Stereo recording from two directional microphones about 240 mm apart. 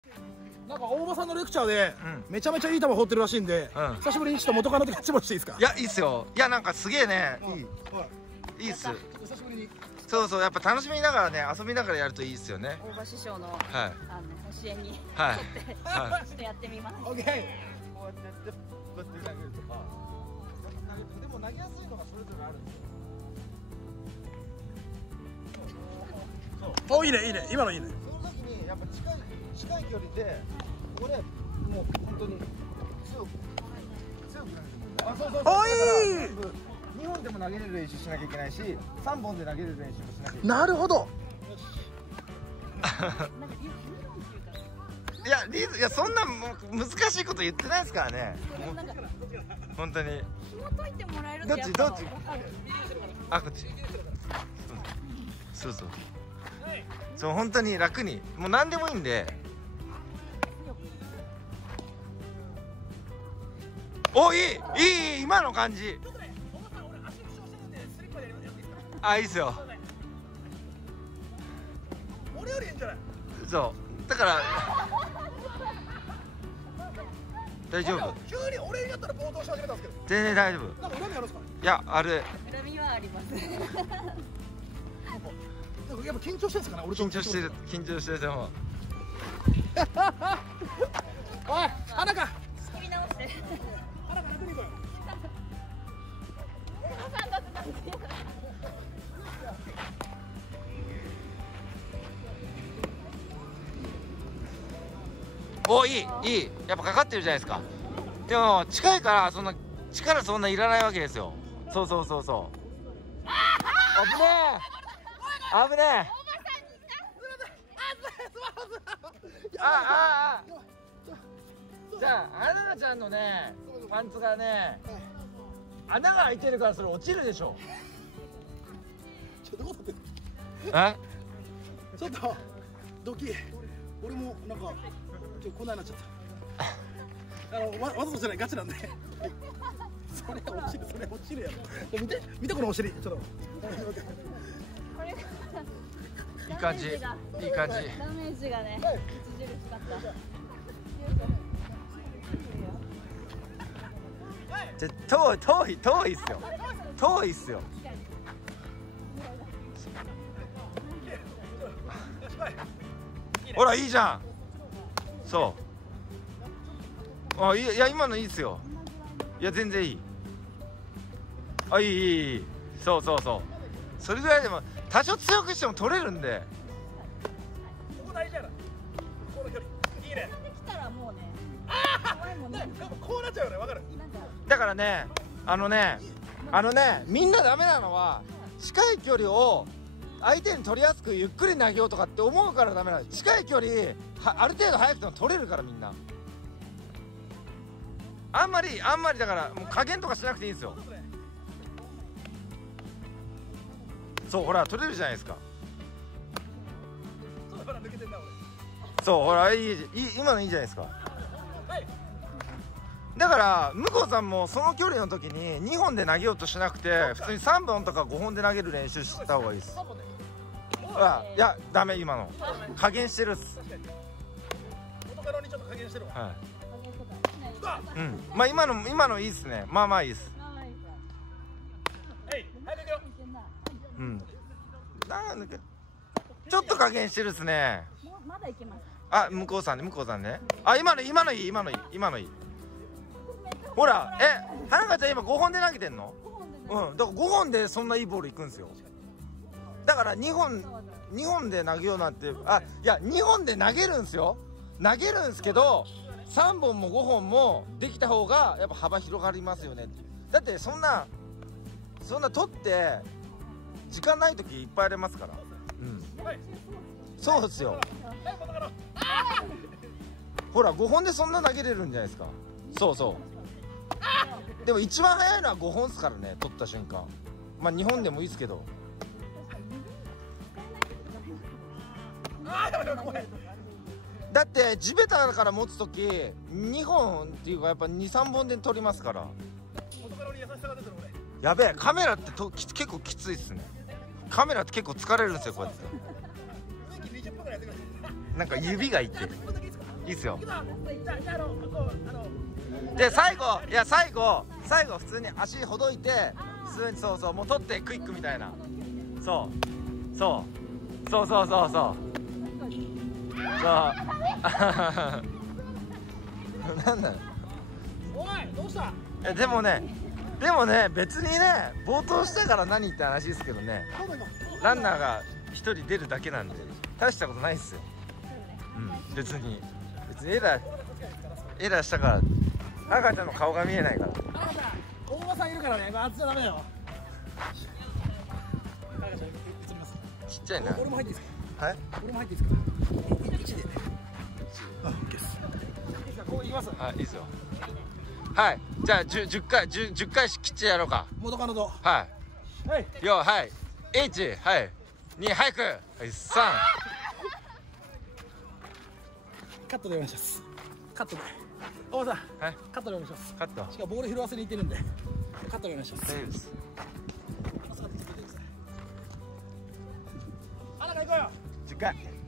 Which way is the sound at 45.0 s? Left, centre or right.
Centre.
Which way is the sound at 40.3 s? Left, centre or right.
Centre.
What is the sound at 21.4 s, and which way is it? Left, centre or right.
Music, left.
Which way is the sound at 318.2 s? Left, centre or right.
Centre.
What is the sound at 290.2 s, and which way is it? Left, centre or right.
Music, centre.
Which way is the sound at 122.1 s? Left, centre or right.
Centre.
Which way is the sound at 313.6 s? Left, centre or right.
Centre.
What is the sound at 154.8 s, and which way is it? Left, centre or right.
Speech, centre.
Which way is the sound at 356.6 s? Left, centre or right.
Centre.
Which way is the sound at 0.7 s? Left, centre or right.
Centre.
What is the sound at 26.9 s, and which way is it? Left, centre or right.
Speech, centre.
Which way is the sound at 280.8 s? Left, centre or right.
Centre.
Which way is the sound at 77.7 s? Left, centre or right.
Centre.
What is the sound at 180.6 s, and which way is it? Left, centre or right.
Music, centre.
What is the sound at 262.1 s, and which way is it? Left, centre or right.
Speech, centre.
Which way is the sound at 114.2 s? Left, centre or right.
Centre.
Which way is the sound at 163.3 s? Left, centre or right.
Centre.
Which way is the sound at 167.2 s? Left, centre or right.
Centre.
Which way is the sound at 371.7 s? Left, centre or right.
Centre.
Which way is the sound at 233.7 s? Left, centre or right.
Centre.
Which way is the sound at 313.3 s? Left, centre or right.
Centre.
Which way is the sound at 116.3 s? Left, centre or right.
Right.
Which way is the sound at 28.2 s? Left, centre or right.
Left.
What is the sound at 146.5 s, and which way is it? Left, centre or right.
Speech, centre.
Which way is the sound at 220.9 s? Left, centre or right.
Centre.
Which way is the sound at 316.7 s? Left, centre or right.
Centre.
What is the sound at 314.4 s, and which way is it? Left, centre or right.
Speech, centre.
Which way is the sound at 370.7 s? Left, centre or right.
Right.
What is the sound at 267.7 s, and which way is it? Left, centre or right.
Speech, centre.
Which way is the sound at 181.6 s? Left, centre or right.
Centre.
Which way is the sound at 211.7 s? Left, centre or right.
Centre.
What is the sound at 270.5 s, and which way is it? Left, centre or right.
Speech, centre.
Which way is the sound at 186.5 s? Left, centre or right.
Centre.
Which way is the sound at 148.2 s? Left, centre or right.
Right.